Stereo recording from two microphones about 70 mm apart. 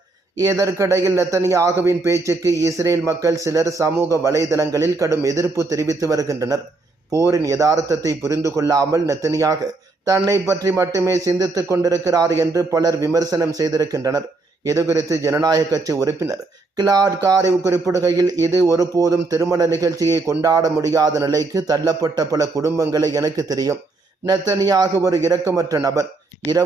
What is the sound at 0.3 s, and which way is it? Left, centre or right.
A man's voice, right.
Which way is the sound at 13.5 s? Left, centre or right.
Right.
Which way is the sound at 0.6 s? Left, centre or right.
Right.